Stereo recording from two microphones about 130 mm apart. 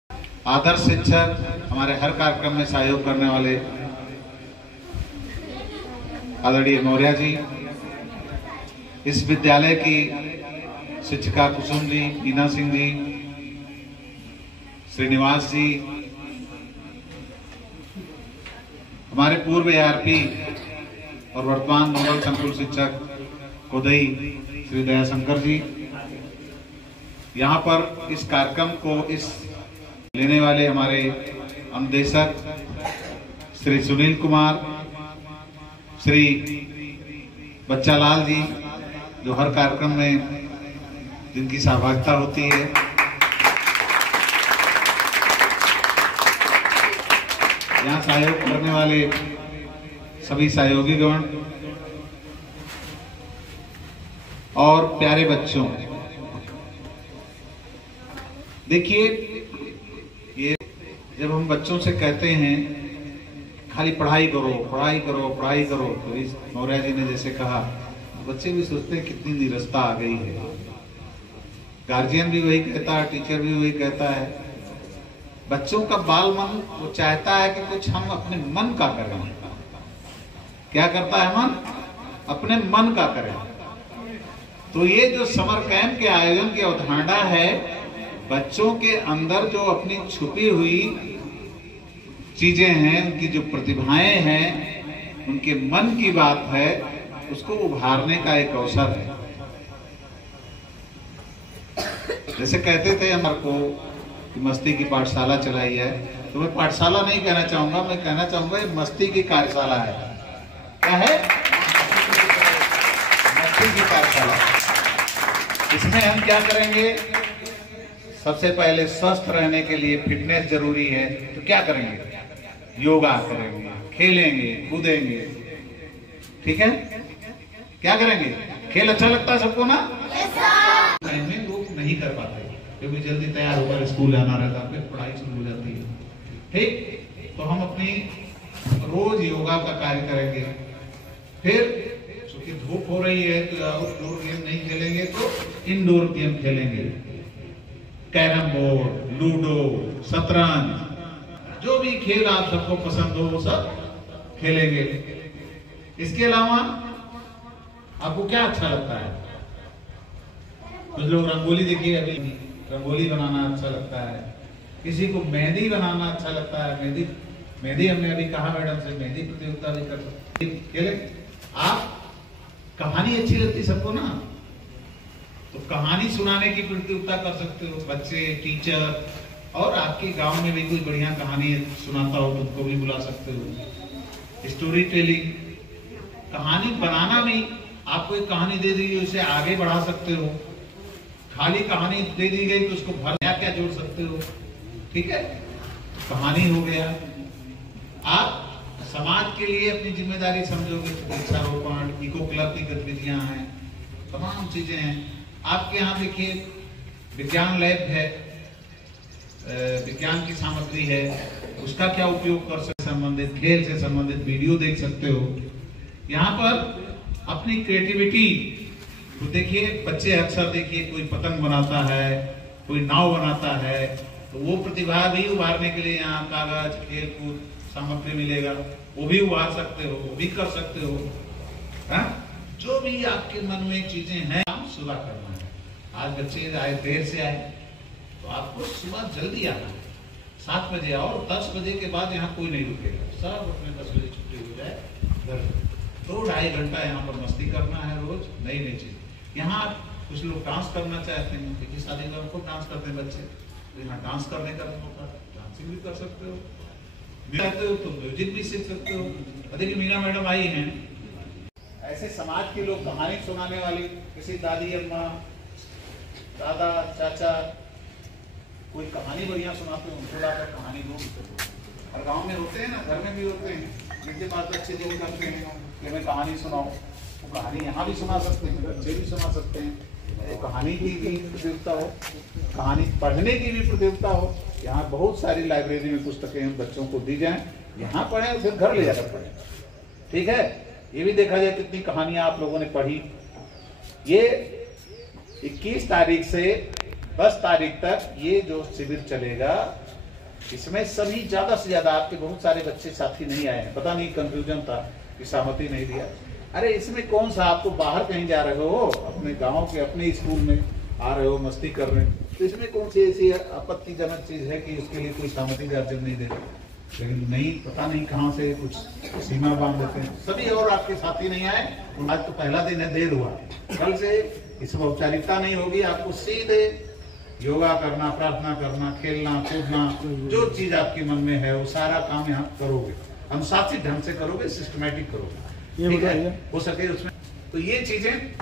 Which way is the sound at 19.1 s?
15° left (ahead or behind).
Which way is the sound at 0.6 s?
20° left (ahead or behind).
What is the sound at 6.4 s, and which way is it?
A man's voice, 15° left (ahead or behind).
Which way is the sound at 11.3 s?
15° left (ahead or behind).